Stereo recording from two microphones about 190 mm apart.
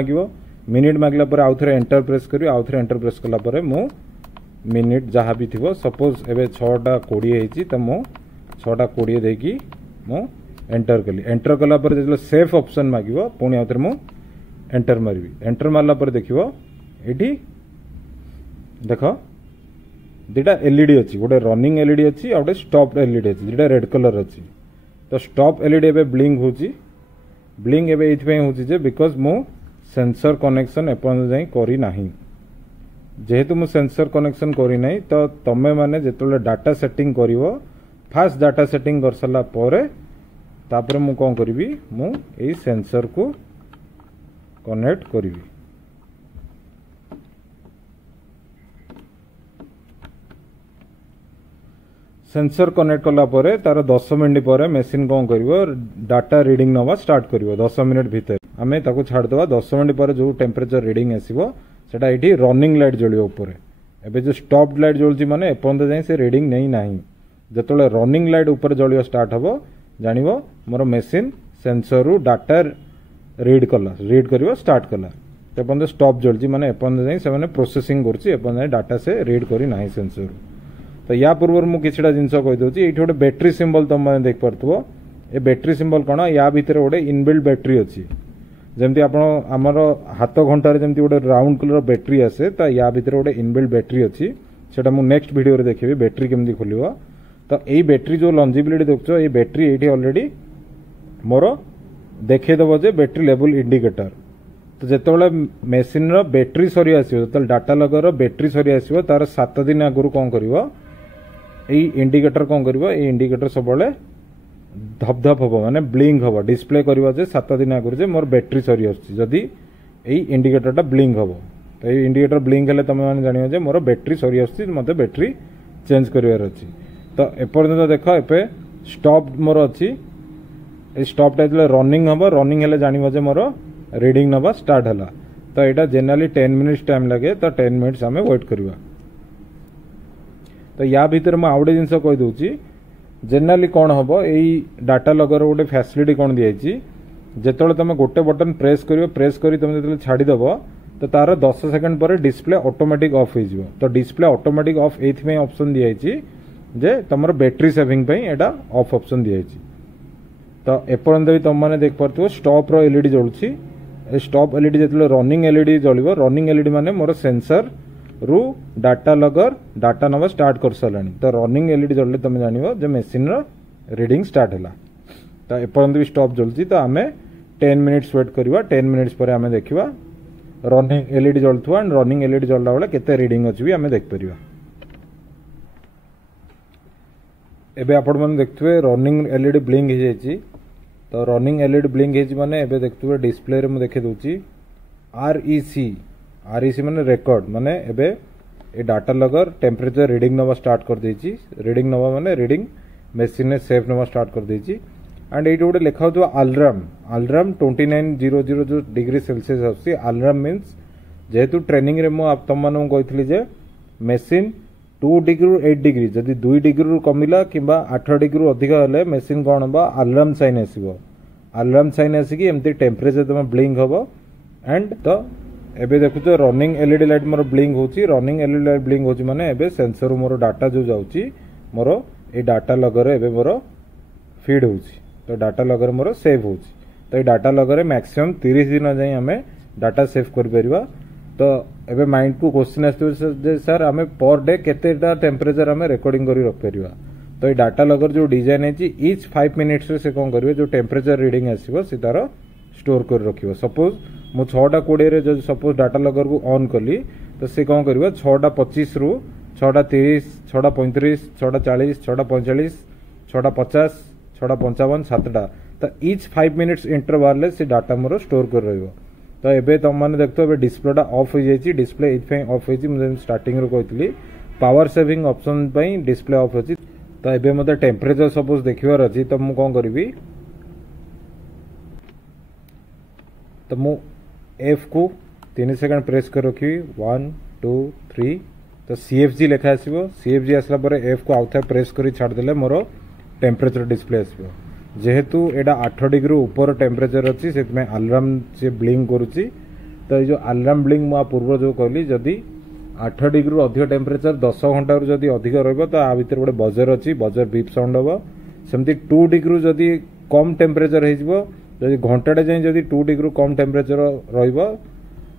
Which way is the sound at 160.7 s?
10° left (ahead or behind).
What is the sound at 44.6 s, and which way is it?
Speech, 5° left (ahead or behind).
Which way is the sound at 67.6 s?
5° left (ahead or behind).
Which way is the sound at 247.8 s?
10° left (ahead or behind).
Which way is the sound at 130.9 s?
10° left (ahead or behind).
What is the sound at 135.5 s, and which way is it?
A man's voice, 10° left (ahead or behind).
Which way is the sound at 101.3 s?
5° left (ahead or behind).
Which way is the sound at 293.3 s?
10° left (ahead or behind).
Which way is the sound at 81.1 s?
5° left (ahead or behind).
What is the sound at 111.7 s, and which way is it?
A man's voice, 10° left (ahead or behind).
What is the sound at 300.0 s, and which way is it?
A man's voice, 15° left (ahead or behind).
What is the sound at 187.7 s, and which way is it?
A man's voice, 5° left (ahead or behind).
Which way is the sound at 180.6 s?
5° left (ahead or behind).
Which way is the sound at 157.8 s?
5° left (ahead or behind).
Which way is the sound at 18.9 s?
5° left (ahead or behind).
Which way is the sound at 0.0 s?
5° left (ahead or behind).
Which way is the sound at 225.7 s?
5° left (ahead or behind).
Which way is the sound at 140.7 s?
5° left (ahead or behind).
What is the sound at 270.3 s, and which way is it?
Speech, 10° left (ahead or behind).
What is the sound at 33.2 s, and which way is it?
Speech, 5° left (ahead or behind).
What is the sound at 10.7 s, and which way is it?
A man's voice, centre (ahead or behind).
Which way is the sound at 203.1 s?
5° left (ahead or behind).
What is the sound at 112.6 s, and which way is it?
A man's voice, 5° left (ahead or behind).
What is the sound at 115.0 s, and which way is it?
A man's voice, 5° left (ahead or behind).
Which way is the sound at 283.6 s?
5° left (ahead or behind).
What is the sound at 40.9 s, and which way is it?
Speech, 5° left (ahead or behind).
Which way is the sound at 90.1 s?
10° left (ahead or behind).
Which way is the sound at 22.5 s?
5° left (ahead or behind).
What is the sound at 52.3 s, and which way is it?
A man's voice, 5° left (ahead or behind).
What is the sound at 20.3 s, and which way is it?
A man's voice, 5° left (ahead or behind).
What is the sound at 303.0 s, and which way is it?
A man's voice, 20° left (ahead or behind).